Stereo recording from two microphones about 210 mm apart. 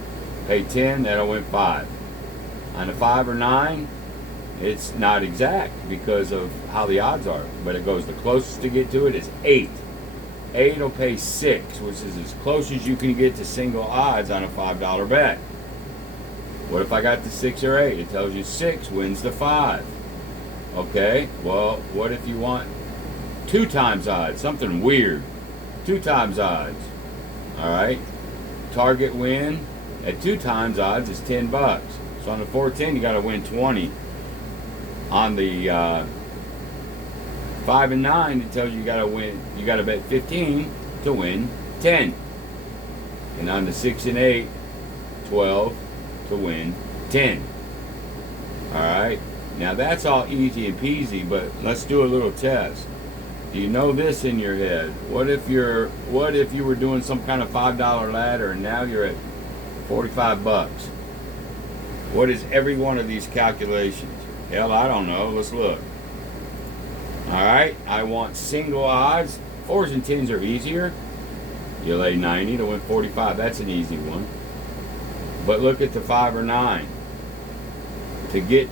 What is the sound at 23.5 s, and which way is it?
Speech, 25° right (ahead or behind).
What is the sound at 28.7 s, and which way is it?
Speech, 25° right (ahead or behind).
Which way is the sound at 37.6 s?
35° right (ahead or behind).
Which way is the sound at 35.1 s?
35° right (ahead or behind).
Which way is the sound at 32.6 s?
30° right (ahead or behind).